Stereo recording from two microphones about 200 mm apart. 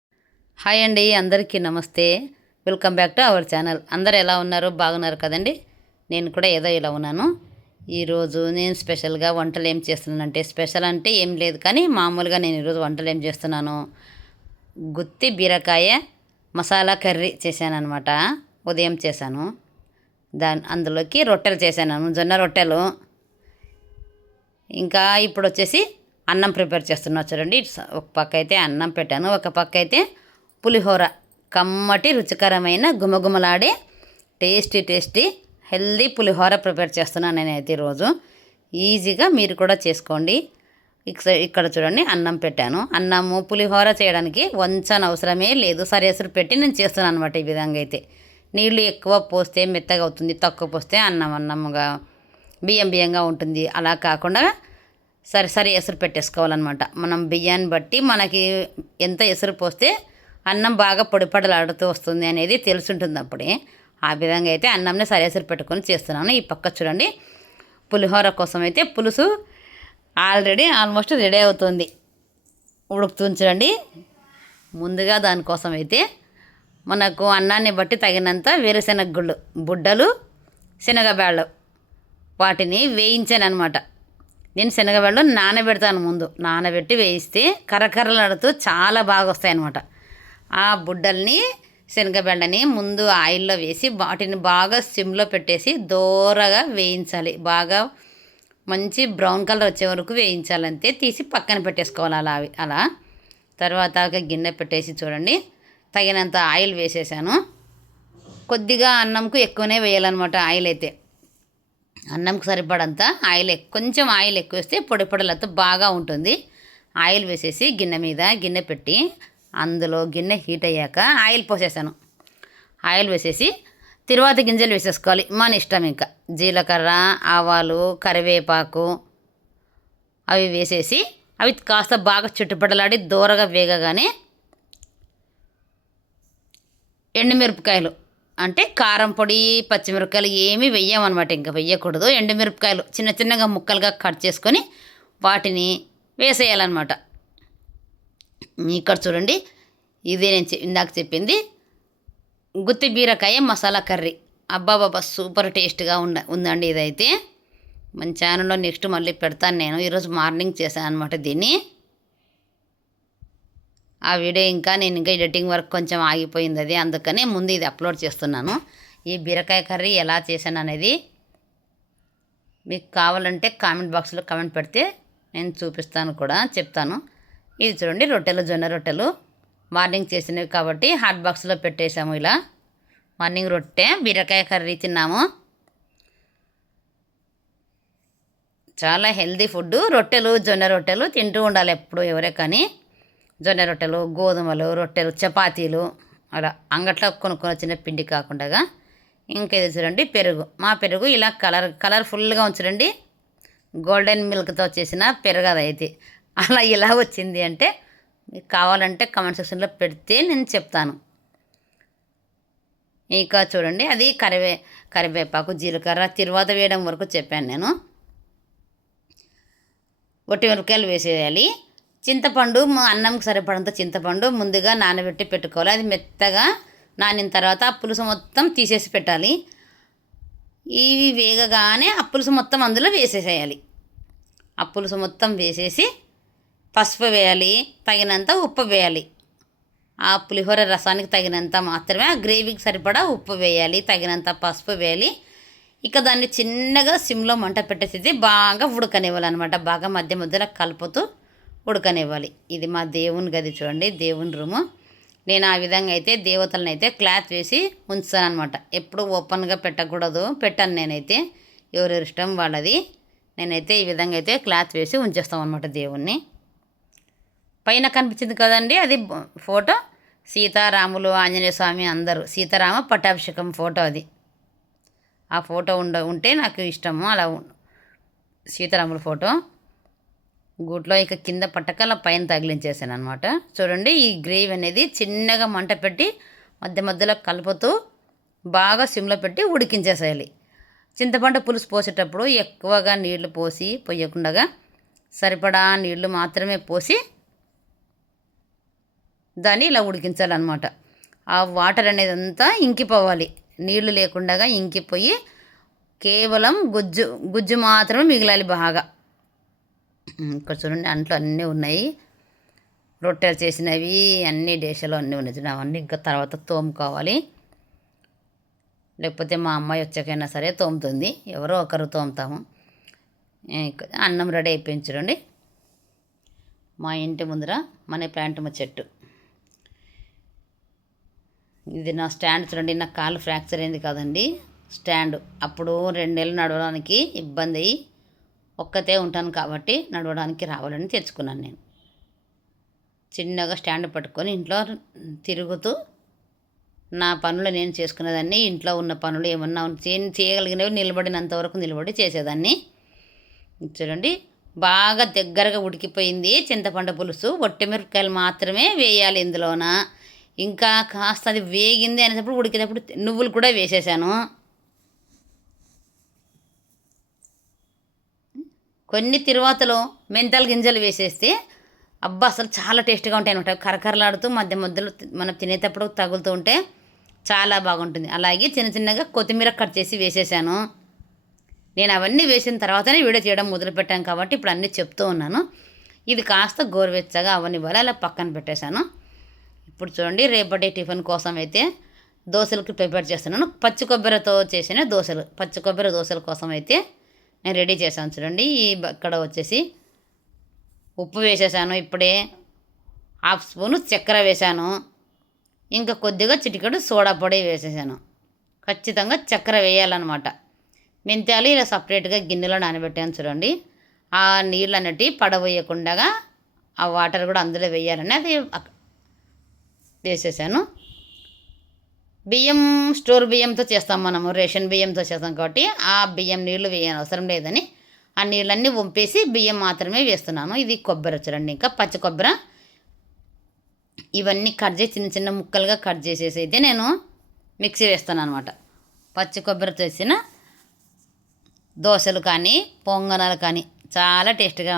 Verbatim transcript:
Hi అండి, అందరికీ నమస్తే. Welcome back to our channel. అందరు ఎలా ఉన్నారు? బాగున్నారు కదండి. నేను కూడా ఏదో ఇలా ఉన్నాను. ఈరోజు నేను స్పెషల్గా వంటలు ఏం చేస్తున్నానంటే, స్పెషల్ అంటే ఏం లేదు కానీ మామూలుగా నేను ఈరోజు వంటలు ఏం చేస్తున్నాను, గుత్తి బీరకాయ మసాలా కర్రీ చేశాను అనమాట. ఉదయం చేశాను. దాని అందులోకి రొట్టెలు చేశాను, జొన్న రొట్టెలు. ఇంకా ఇప్పుడు వచ్చేసి అన్నం ప్రిపేర్ చేస్తున్నా చూడండి. ఒక పక్క అయితే అన్నం పెట్టాను, ఒక పక్క అయితే పులిహోర, కమ్మటి రుచికరమైన గుమగుమలాడే టేస్టీ టేస్టీ హెల్దీ పులిహోర ప్రిపేర్ చేస్తున్నాను నేనైతే ఈరోజు. ఈజీగా మీరు కూడా చేసుకోండి. ఇక్కడ చూడండి అన్నం పెట్టాను. అన్నము పులిహోర చేయడానికి వంచన అవసరమే లేదు, సరేసరి పెట్టి నేను చేస్తున్నాను అనమాట. ఈ విధంగా అయితే నీళ్ళు ఎక్కువ పోస్తే మెత్తగా అవుతుంది, తక్కువ పోస్తే అన్నం అన్నముగా బియ్యం బియ్యంగా ఉంటుంది. అలా కాకుండా సరే సరే ఎసురు పెట్టేసుకోవాలన్నమాట. మనం బియ్యాన్ని బట్టి మనకి ఎంత ఎసురు పోస్తే అన్నం బాగా పొడిపడలాడుతూ వస్తుంది అనేది తెలుసుంటుంది అప్పుడే. ఆ విధంగా అయితే అన్నంని సరేసరి పెట్టుకొని చేస్తున్నాను. ఈ పక్క చూడండి పులిహోర కోసం అయితే పులుసు ఆల్రెడీ ఆల్మోస్ట్ రెడీ అవుతుంది, ఉడుకుతుంది చూడండి. ముందుగా దానికోసం అయితే మనకు అన్నాన్ని బట్టి తగినంత వేరుశెనగ గుళ్ళు బుడ్డలు శనగబేళ్ళు వాటిని వేయించాను అనమాట. నేను శనగబేళ్ళు నానబెడతాను, ముందు నానబెట్టి వేయిస్తే కరకరలాడుతూ చాలా బాగా వస్తాయి అనమాట. ఆ బుడ్డల్ని శనగబెళ్ళని ముందు ఆయిల్లో వేసి వాటిని బాగా సిమ్లో పెట్టేసి దోరగా వేయించాలి. బాగా మంచి బ్రౌన్ కలర్ వచ్చే వరకు వేయించాలంతే. తీసి పక్కన పెట్టేసుకోవాలి అలా అలా. తర్వాత ఒక గిన్నె పెట్టేసి చూడండి తగినంత ఆయిల్ వేసేసాను. కొద్దిగా అన్నంకు ఎక్కువనే వేయాలన్నమాట ఆయిల్ అయితే. అన్నంకు సరిపడంత ఆయిల్, కొంచెం ఆయిల్ ఎక్కువ వేస్తే పొడి పొడలతో బాగా ఉంటుంది. ఆయిల్ వేసేసి గిన్నె మీద గిన్నె పెట్టి అందులో గిన్నె హీట్ అయ్యాక ఆయిల్ పోసేసాను. ఆయిల్ వేసేసి తిరువాత గింజలు వేసేసుకోవాలి, మన ఇష్టం. ఇంకా జీలకర్ర, ఆవాలు, కరివేపాకు అవి వేసేసి అవి కాస్త బాగా చుట్టుపడలాడి దూరగా వేగగానే ఎండుమిరపకాయలు, అంటే కారం పొడి పచ్చిమిరపకాయలు ఏమీ వెయ్యమన్నమాట, ఇంకా వెయ్యకూడదు. ఎండుమిరపకాయలు చిన్న చిన్నగా ముక్కలుగా కట్ చేసుకొని వాటిని వేసేయాలన్నమాట. ఇక్కడ చూడండి ఇదే నేను ఇందాక చెప్పింది గుత్తి బీరకాయ మసాలా కర్రీ. అబ్బాబాబా సూపర్ టేస్ట్గా ఉండ ఉందండి ఇదైతే. మన ఛానల్లో నెక్స్ట్ మళ్ళీ పెడతాను నేను. ఈరోజు మార్నింగ్ చేశాను అనమాట దీన్ని. ఆ వీడియో ఇంకా నేను ఇంకా ఎడిటింగ్ వర్క్ కొంచెం ఆగిపోయింది, అది అందుకని ముందు ఇది అప్లోడ్ చేస్తున్నాను. ఈ బీరకాయ కర్రీ ఎలా చేశాను అనేది మీకు కావాలంటే కామెంట్ బాక్స్లో కామెంట్ పెడితే నేను చూపిస్తాను కూడా, చెప్తాను. ఇది చూడండి రొట్టెలు, జొన్న రొట్టెలు మార్నింగ్ చేసినవి కాబట్టి హాట్ బాక్స్లో పెట్టేసాము. ఇలా మార్నింగ్ రొట్టె బీరకాయ కర్రీ తిన్నాము. చాలా హెల్దీ ఫుడ్. రొట్టెలు, జొన్న రొట్టెలు తింటూ ఉండాలి ఎప్పుడు ఎవరే కానీ. జొన్న రొట్టెలు, గోధుమలు రొట్టెలు, చపాతీలు అలా అంగట్లో కొనుక్కొని వచ్చిన పిండి కాకుండా. ఇంకా ఇది చూడండి పెరుగు. మా పెరుగు ఇలా కలర్ కలర్ఫుల్గా ఉంచండి, గోల్డెన్ మిల్క్తో చేసిన పెరుగు అదైతే. అలా ఎలా వచ్చింది అంటే మీకు కావాలంటే కామెంట్ సెక్షన్లో పెడితే నేను చెప్తాను. ఇంకా చూడండి అది కరివే కరివేపాకు జీలకర్ర తిరువాత వేయడం వరకు చెప్పాను నేను. ఒట్టి మిరపకాయలు వేసేయాలి. చింతపండు, అన్నంకి సరిపడంత చింతపండు ముందుగా నానబెట్టి పెట్టుకోవాలి. అది మెత్తగా నానిన తర్వాత ఆ పులుసు మొత్తం తీసేసి పెట్టాలి. ఇవి వేగగానే ఆ పులుసు మొత్తం అందులో వేసేసేయాలి. ఆ పులుసు మొత్తం వేసేసి పసుపు వేయాలి, తగినంత ఉప్పు వేయాలి. ఆ పులిహోర రసానికి తగినంత మాత్రమే, ఆ గ్రేవీకి సరిపడా ఉప్పు వేయాలి, తగినంత పసుపు వేయాలి. ఇక దాన్ని చిన్నగా సిమ్లో మంట పెట్టేసి బాగా ఉడకనివ్వాలి అనమాట. బాగా మధ్య మధ్యలో కలుపుతూ ఉడకనివ్వాలి. ఇది మా దేవుని గది చూడండి, దేవుని రూము. నేను ఆ విధంగా అయితే దేవతలను అయితే క్లాత్ వేసి ఉంచుతాను అనమాట. ఎప్పుడు ఓపెన్గా పెట్టకూడదు, పెట్టాను నేనైతే, ఎవరెవరి ఇష్టం వాళ్ళది. నేనైతే ఈ విధంగా అయితే క్లాత్ వేసి ఉంచేస్తాం అనమాట దేవుణ్ణి. పైన కనిపించింది కదండి అది ఫోటో, సీతారాములు ఆంజనేయ స్వామి అందరూ, సీతారామ పట్టాభిషేకం ఫోటో అది. ఆ ఫోటో ఉండ ఉంటే నాకు ఇష్టము, అలా సీతారాముల ఫోటో. గూట్లో ఇక కింద పట్టకల పైన తగిలించేసాను అనమాట. చూడండి ఈ గ్రేవీ అనేది చిన్నగా మంట పెట్టి మధ్య మధ్యలో కలుపుతూ బాగా సిమ్లో పెట్టి ఉడికించేసేయాలి. చింతపండు పులుసు పోసేటప్పుడు ఎక్కువగా నీళ్లు పోసి పోయకుండా సరిపడా నీళ్లు మాత్రమే పోసి దాన్ని ఇలా ఉడికించాలన్నమాట. ఆ వాటర్ అనేది అంతా ఇంకిపోవాలి, నీళ్లు లేకుండా ఇంకిపోయి కేవలం గుజ్జు గుజ్జు మాత్రమే మిగిలాలి బాగా. ఇక్కడ చూడండి అంట్లో అన్నీ ఉన్నాయి, రొట్టెలు చేసినవి అన్నీ డేషలో అన్నీ ఉన్నాయి చూడండి. అవన్నీ ఇంకా తర్వాత తోముకోవాలి, లేకపోతే మా అమ్మాయి వచ్చాకైనా సరే తోముతుంది, ఎవరో ఒకరు తోముతాము. అన్నం రెడీ అయిపోయింది చూడండి. మా ఇంటి ముందర మనీ ప్లాంట్ మా చెట్టు. ఇది నా స్టాండ్ చూడండి, నా కాలు ఫ్రాక్చర్ అయింది కదండి స్టాండ్. అప్పుడు రెండు నెలలు నడవడానికి ఇబ్బంది అయ్యి ఒక్కతే ఉంటాను కాబట్టి నడవడానికి రావాలని తెచ్చుకున్నాను నేను. చిన్నగా స్టాండ్ పట్టుకొని ఇంట్లో తిరుగుతూ నా పనులు నేను చేసుకునేదాన్ని. ఇంట్లో ఉన్న పనులు ఏమన్నా చేయగలిగినవి నిలబడినంత వరకు నిలబడి చేసేదాన్ని. చూడండి బాగా దగ్గరగా ఉడికిపోయింది చింతపండు పులుసు. ఒట్టిమిరపకాయలు మాత్రమే వేయాలి ఇందులోన. ఇంకా కాస్త అది వేగింది అనేటప్పుడు ఉడికేటప్పుడు నువ్వులు కూడా వేసేసాను. కొన్ని తిరువాతలో మెంతాల గింజలు వేసేస్తే అబ్బా అసలు చాలా టేస్ట్గా ఉంటాయి అనమాట. కరకరలాడుతూ మధ్య మధ్యలో మనం తినేటప్పుడు తగులుతూ ఉంటే చాలా బాగుంటుంది. అలాగే చిన్న చిన్నగా కొత్తిమీర కట్ చేసి వేసేసాను. నేను అవన్నీ వేసిన తర్వాతనే వీడియో చేయడం మొదలుపెట్టాను కాబట్టి ఇప్పుడు అన్నీ చెప్తూ ఉన్నాను. ఇది కాస్త గోరువెచ్చగా అవనివ్వాలి, అలా పక్కన పెట్టేశాను. ఇప్పుడు చూడండి రేపటి టిఫిన్ కోసం అయితే దోశలకి ప్రిపేర్ చేస్తున్నాను. పచ్చి కొబ్బరితో చేసిన దోశలు, పచ్చి కొబ్బరి దోశల కోసం అయితే నేను రెడీ చేశాను చూడండి. ఇక్కడ వచ్చేసి ఉప్పు వేసేసాను, ఇప్పుడే హాఫ్ స్పూను చక్కెర వేసాను, ఇంకా కొద్దిగా చిటికెడు సోడా పొడి వేసేసాను. ఖచ్చితంగా చక్కెర వేయాలన్నమాట. మెంతాలు ఇలా సపరేట్గా గిన్నెలో నానబెట్టాను చూడండి. ఆ నీళ్ళు అన్నట్టు పడవేయకుండా ఆ వాటర్ కూడా అందులో వేయాలని అది వేసేసాను. బియ్యం స్టోర్ బియ్యంతో చేస్తాం మనము, రేషన్ బియ్యంతో చేస్తాం కాబట్టి ఆ బియ్యం నీళ్లు వేయని అవసరం లేదని ఆ నీళ్ళన్నీ వంపేసి బియ్యం మాత్రమే వేస్తున్నాను. ఇది కొబ్బరి చూడండి, ఇంకా పచ్చి కొబ్బరి ఇవన్నీ కట్ చేసి చిన్న చిన్న ముక్కలుగా కట్ చేసేసి అయితే నేను మిక్సీ వేస్తాను అనమాట. పచ్చి కొబ్బరితో వేసిన దోశలు కానీ పొంగనాలు కానీ చాలా టేస్ట్గా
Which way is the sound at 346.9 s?
5° left (ahead or behind).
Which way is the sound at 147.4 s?
10° left (ahead or behind).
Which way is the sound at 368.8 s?
5° left (ahead or behind).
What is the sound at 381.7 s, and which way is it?
Speech, 10° left (ahead or behind).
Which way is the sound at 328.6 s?
10° left (ahead or behind).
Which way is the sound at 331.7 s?
5° left (ahead or behind).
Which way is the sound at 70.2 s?
5° left (ahead or behind).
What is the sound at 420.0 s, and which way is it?
A woman's voice, 10° left (ahead or behind).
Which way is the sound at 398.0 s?
5° left (ahead or behind).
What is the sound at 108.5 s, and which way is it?
A woman's voice, 5° left (ahead or behind).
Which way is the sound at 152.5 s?
5° left (ahead or behind).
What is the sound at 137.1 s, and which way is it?
A woman's voice, 5° left (ahead or behind).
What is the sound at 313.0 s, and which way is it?
A woman's voice, 10° left (ahead or behind).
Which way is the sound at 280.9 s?
10° left (ahead or behind).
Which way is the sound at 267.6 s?
5° left (ahead or behind).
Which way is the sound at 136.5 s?
10° left (ahead or behind).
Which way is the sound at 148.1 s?
5° left (ahead or behind).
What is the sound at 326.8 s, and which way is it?
Speech, 5° left (ahead or behind).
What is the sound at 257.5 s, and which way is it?
A woman's voice, 10° left (ahead or behind).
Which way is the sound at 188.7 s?
5° left (ahead or behind).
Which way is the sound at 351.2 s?
5° left (ahead or behind).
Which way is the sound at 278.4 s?
10° left (ahead or behind).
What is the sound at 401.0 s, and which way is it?
A woman's voice, 5° left (ahead or behind).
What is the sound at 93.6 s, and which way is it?
Speech, 10° left (ahead or behind).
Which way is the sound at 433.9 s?
10° left (ahead or behind).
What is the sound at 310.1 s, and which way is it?
A woman's voice, 15° left (ahead or behind).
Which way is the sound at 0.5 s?
5° right (ahead or behind).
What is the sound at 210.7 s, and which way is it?
Speech, 10° left (ahead or behind).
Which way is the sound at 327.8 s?
5° left (ahead or behind).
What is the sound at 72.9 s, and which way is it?
Speech, 10° left (ahead or behind).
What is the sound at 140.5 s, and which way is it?
A woman's voice, centre (ahead or behind).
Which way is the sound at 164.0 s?
Centre (ahead or behind).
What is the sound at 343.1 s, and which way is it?
Speech, 5° left (ahead or behind).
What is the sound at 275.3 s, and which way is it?
A woman's voice, 10° left (ahead or behind).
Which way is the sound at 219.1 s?
10° left (ahead or behind).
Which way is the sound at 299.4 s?
10° left (ahead or behind).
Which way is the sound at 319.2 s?
5° left (ahead or behind).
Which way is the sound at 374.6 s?
10° left (ahead or behind).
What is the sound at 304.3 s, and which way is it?
A woman's voice, 15° left (ahead or behind).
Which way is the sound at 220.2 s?
10° left (ahead or behind).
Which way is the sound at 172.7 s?
5° left (ahead or behind).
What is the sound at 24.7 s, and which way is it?
Speech, 5° left (ahead or behind).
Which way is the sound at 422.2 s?
10° left (ahead or behind).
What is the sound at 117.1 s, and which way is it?
A woman's voice, 10° left (ahead or behind).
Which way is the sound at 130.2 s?
10° left (ahead or behind).